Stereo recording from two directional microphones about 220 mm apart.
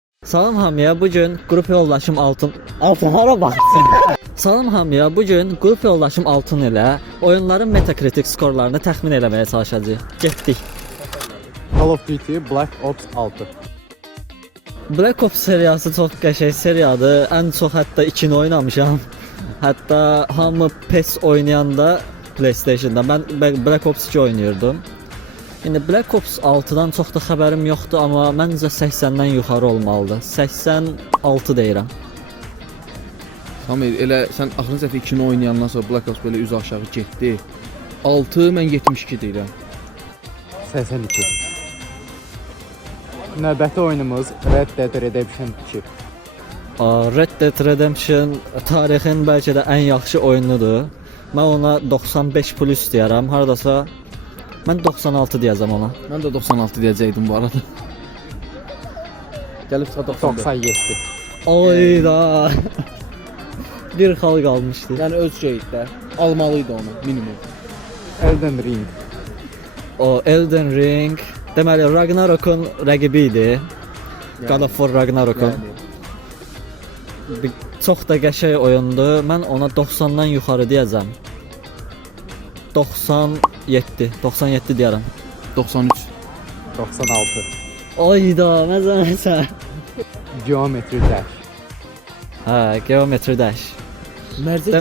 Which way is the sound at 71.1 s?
45° right (ahead or behind).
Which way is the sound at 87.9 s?
45° right (ahead or behind).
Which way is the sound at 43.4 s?
15° right (ahead or behind).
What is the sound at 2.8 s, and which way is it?
Speech, 35° right (ahead or behind).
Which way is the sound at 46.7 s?
50° right (ahead or behind).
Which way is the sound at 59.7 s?
10° right (ahead or behind).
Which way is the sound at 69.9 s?
45° right (ahead or behind).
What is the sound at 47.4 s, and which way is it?
Speech, 50° right (ahead or behind).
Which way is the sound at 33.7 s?
50° right (ahead or behind).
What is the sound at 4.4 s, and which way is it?
Speech, 50° right (ahead or behind).